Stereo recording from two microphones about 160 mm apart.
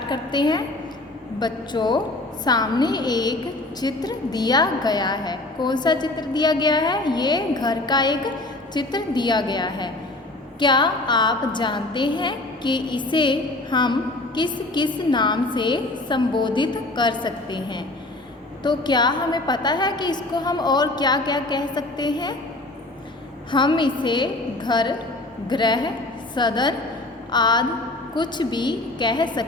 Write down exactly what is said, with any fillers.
करते हैं। बच्चों, सामने एक चित्र दिया गया है। कौन सा चित्र दिया गया है? ये घर का एक चित्र दिया गया है। क्या आप जानते हैं कि इसे हम किस किस नाम से संबोधित कर सकते हैं? तो क्या हमें पता है कि इसको हम और क्या क्या कह सकते हैं? हम इसे घर, गृह, सदन आदि कुछ भी कह सकते हैं।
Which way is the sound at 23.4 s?
30° left (ahead or behind).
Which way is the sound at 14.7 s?
30° left (ahead or behind).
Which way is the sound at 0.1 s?
30° left (ahead or behind).